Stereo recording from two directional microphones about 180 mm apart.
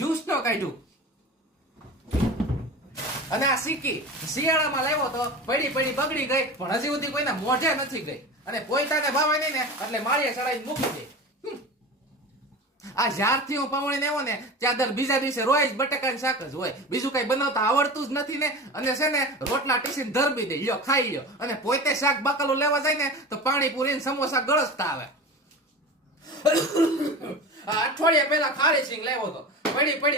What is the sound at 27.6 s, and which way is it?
Speech, 20° left (ahead or behind).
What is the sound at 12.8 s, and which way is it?
A man's voice, 15° left (ahead or behind).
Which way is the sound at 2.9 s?
20° left (ahead or behind).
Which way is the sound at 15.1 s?
15° left (ahead or behind).